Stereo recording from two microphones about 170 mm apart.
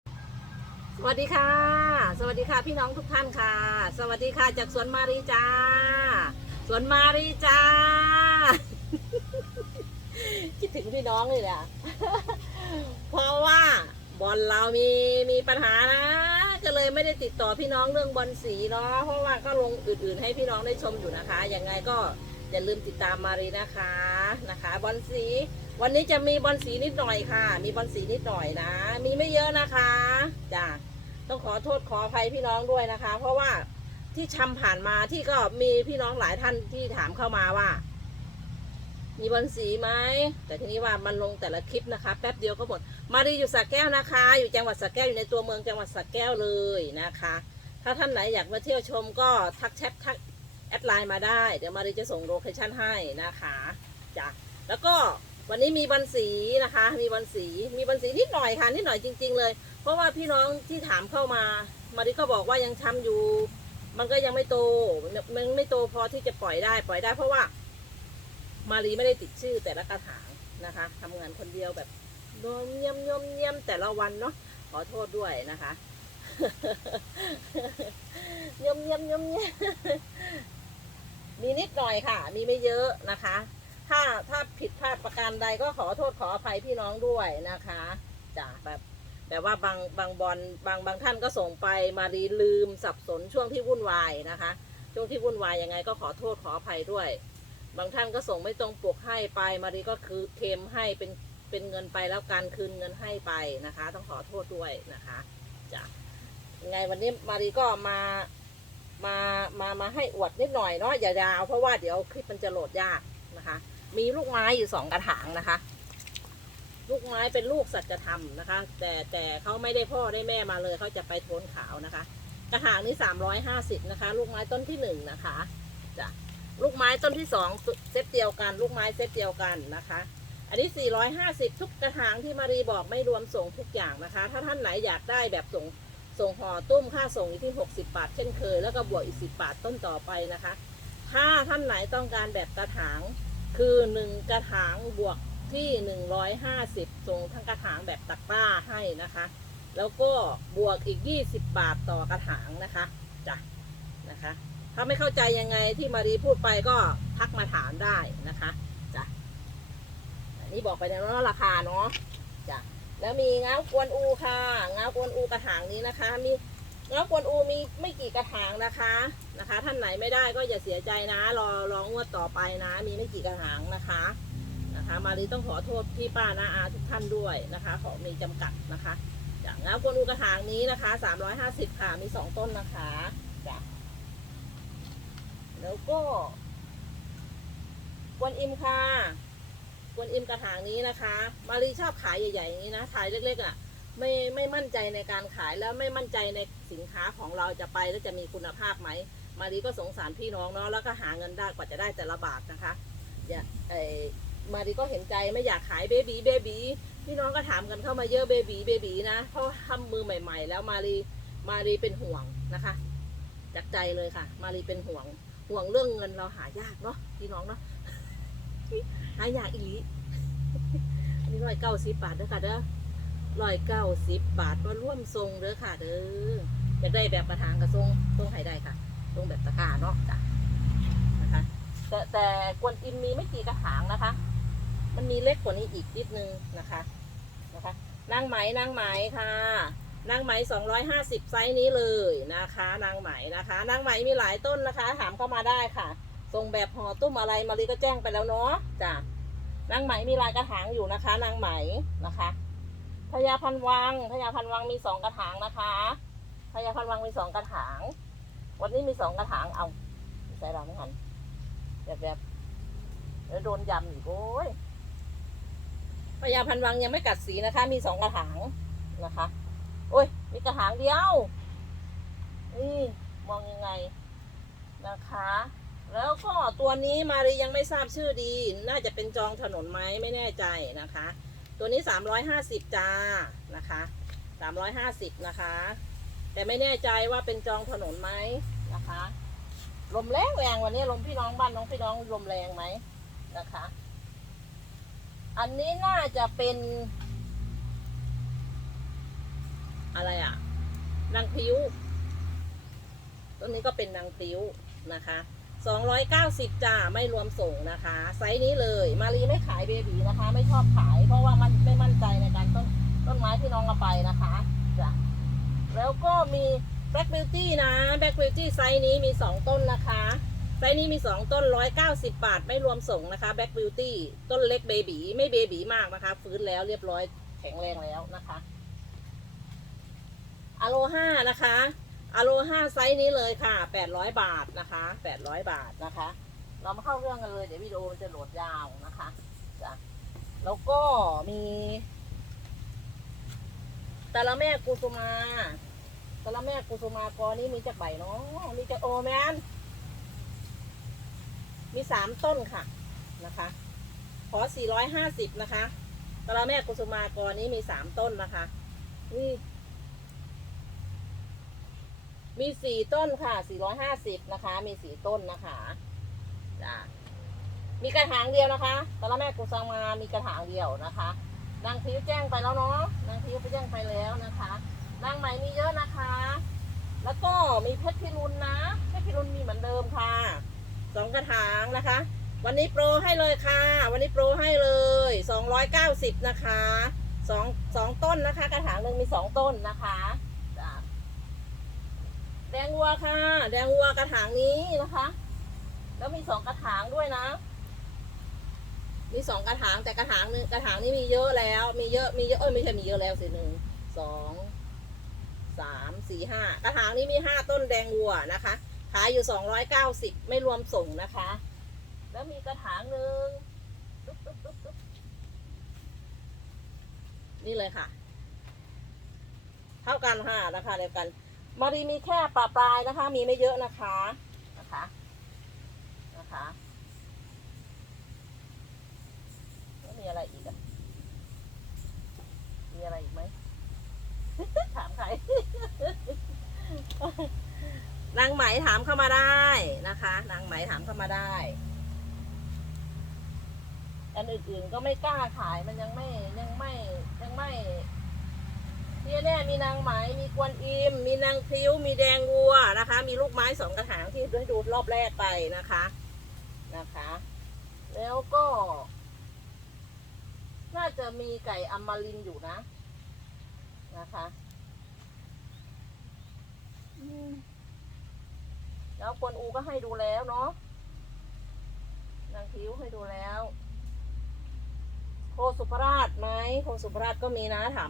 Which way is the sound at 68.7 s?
20° right (ahead or behind).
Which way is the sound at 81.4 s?
15° right (ahead or behind).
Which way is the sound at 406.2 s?
20° right (ahead or behind).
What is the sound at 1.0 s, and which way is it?
Speech, 20° right (ahead or behind).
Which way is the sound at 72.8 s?
20° right (ahead or behind).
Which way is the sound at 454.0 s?
15° right (ahead or behind).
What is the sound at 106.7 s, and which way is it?
Speech, 20° right (ahead or behind).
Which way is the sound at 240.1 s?
20° right (ahead or behind).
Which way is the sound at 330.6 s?
20° right (ahead or behind).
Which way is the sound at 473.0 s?
10° right (ahead or behind).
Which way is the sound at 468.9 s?
10° right (ahead or behind).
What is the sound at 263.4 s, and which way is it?
Speech, 10° right (ahead or behind).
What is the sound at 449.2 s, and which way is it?
Speech, 15° right (ahead or behind).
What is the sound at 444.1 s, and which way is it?
Speech, 10° right (ahead or behind).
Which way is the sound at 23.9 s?
20° right (ahead or behind).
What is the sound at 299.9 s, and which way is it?
Speech, 20° right (ahead or behind).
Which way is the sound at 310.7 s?
10° right (ahead or behind).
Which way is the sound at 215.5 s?
20° right (ahead or behind).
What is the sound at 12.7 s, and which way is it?
Speech, 20° right (ahead or behind).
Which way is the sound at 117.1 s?
20° right (ahead or behind).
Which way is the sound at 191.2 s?
20° right (ahead or behind).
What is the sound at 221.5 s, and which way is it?
Speech, 20° right (ahead or behind).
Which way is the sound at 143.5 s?
20° right (ahead or behind).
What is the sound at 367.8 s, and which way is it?
A woman's voice, 10° right (ahead or behind).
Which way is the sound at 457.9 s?
10° right (ahead or behind).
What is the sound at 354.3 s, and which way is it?
Speech, 20° right (ahead or behind).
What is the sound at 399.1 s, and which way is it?
Speech, 20° right (ahead or behind).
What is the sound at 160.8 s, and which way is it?
Speech, 20° right (ahead or behind).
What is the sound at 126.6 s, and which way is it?
Speech, 10° right (ahead or behind).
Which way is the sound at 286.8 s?
25° right (ahead or behind).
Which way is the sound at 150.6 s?
20° right (ahead or behind).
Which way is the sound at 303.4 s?
20° right (ahead or behind).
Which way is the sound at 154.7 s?
20° right (ahead or behind).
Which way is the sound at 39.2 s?
20° right (ahead or behind).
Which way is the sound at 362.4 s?
25° right (ahead or behind).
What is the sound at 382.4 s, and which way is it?
Speech, 20° right (ahead or behind).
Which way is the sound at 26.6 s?
20° right (ahead or behind).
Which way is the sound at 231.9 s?
15° right (ahead or behind).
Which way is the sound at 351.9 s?
20° right (ahead or behind).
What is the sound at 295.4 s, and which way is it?
Speech, 10° right (ahead or behind).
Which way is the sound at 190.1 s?
20° right (ahead or behind).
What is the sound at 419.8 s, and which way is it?
A woman's voice, 20° right (ahead or behind).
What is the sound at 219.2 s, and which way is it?
Speech, 20° right (ahead or behind).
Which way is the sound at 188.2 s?
15° right (ahead or behind).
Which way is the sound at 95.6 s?
20° right (ahead or behind).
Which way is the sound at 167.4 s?
15° right (ahead or behind).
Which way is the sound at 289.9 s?
15° right (ahead or behind).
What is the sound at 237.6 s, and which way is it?
Speech, 15° right (ahead or behind).